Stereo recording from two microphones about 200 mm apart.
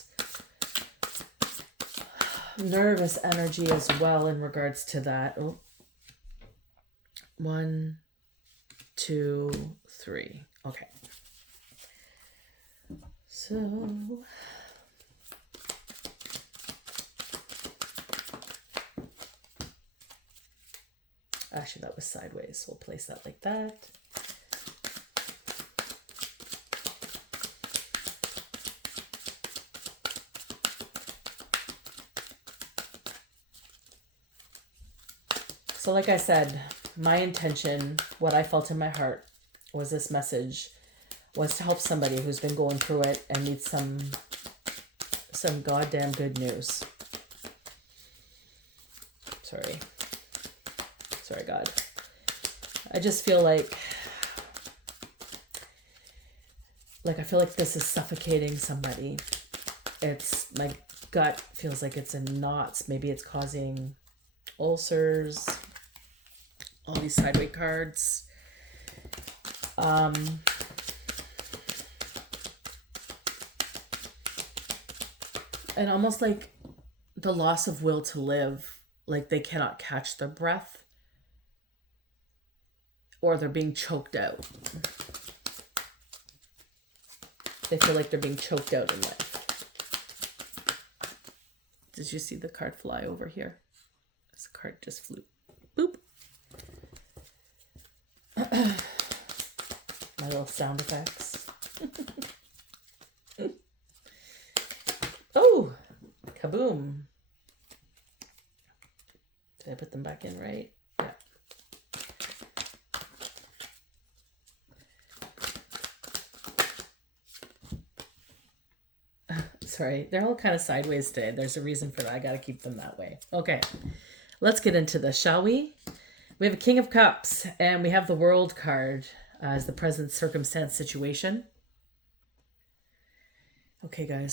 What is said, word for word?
nervous energy as well in regards to that. Oh. One, two, three. Okay. So... Actually, that was sideways, so we'll place that like that. So like I said, my intention, what I felt in my heart was this message was to help somebody who's been going through it and needs some, some goddamn good news. Sorry. Sorry, God. I just feel like, like I feel like this is suffocating somebody. It's, my gut feels like it's in knots. Maybe it's causing ulcers. All these sideways cards. Um, and almost like the loss of will to live. Like they cannot catch their breath. Or they're being choked out. They feel like they're being choked out in life. Did you see the card fly over here? This card just flew. Boop. My little sound effects. Oh, kaboom. Did I put them back in right? Yeah. Sorry, they're all kind of sideways today. There's a reason for that. I got to keep them that way. Okay, let's get into this, shall we? We have a King of Cups, and we have the World card as the present circumstance situation. Okay, guys.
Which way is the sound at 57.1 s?
55° right (ahead or behind).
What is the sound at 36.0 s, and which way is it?
Speech, 55° right (ahead or behind).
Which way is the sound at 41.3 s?
70° right (ahead or behind).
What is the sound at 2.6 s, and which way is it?
Speech, 50° right (ahead or behind).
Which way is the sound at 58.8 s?
30° right (ahead or behind).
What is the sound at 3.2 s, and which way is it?
Dishes, 55° right (ahead or behind).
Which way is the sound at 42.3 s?
50° right (ahead or behind).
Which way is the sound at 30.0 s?
25° right (ahead or behind).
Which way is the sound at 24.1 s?
25° right (ahead or behind).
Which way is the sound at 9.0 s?
65° right (ahead or behind).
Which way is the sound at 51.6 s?
30° right (ahead or behind).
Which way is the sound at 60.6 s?
65° right (ahead or behind).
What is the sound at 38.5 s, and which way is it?
Speech, 50° right (ahead or behind).